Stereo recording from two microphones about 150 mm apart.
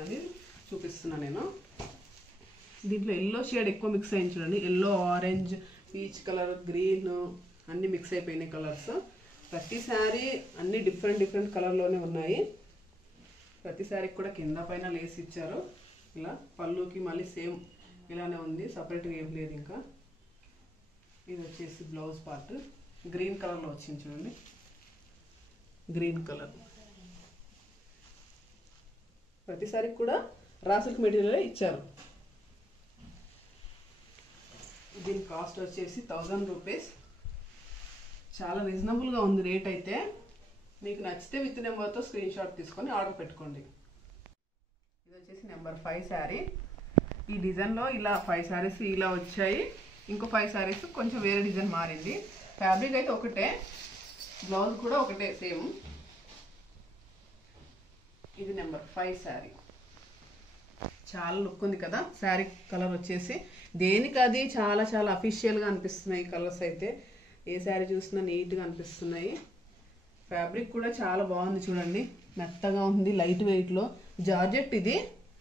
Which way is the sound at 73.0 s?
30° left (ahead or behind).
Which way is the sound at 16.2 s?
Centre (ahead or behind).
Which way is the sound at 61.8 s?
5° left (ahead or behind).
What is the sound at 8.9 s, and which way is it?
Speech, 5° left (ahead or behind).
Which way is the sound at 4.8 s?
5° right (ahead or behind).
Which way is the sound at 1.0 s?
Centre (ahead or behind).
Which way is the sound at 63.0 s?
10° right (ahead or behind).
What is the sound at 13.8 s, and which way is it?
Speech, 10° right (ahead or behind).